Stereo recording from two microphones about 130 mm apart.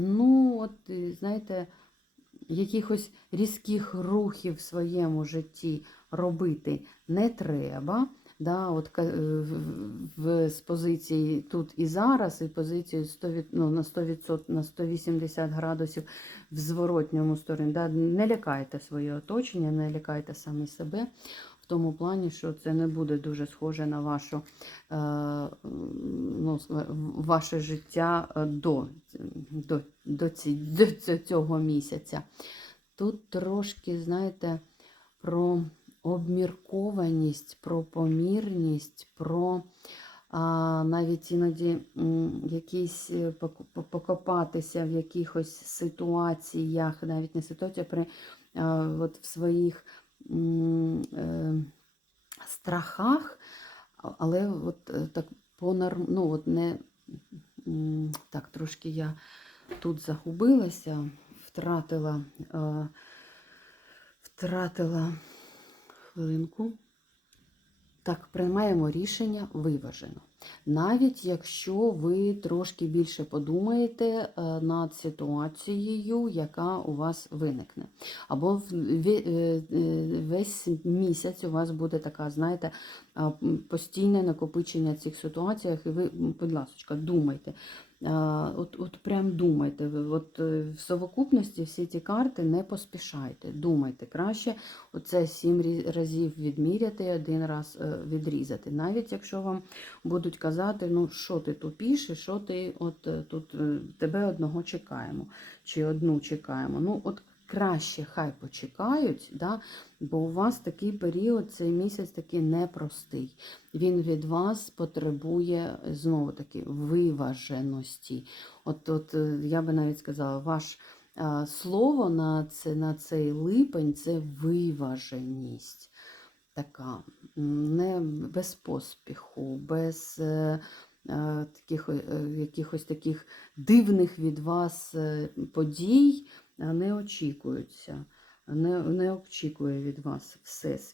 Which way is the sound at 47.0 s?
30° left (ahead or behind).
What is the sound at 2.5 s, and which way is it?
Speech, 35° left (ahead or behind).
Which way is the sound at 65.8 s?
15° left (ahead or behind).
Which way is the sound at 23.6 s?
15° left (ahead or behind).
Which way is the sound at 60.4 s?
35° left (ahead or behind).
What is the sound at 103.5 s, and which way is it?
Speech, 25° left (ahead or behind).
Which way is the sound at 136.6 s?
25° left (ahead or behind).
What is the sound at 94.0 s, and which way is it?
Speech, 30° left (ahead or behind).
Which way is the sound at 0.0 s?
35° left (ahead or behind).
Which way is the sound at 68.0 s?
20° left (ahead or behind).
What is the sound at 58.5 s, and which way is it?
Speech, 10° left (ahead or behind).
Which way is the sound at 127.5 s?
25° left (ahead or behind).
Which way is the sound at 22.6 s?
10° left (ahead or behind).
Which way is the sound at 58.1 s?
25° left (ahead or behind).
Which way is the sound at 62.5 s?
20° left (ahead or behind).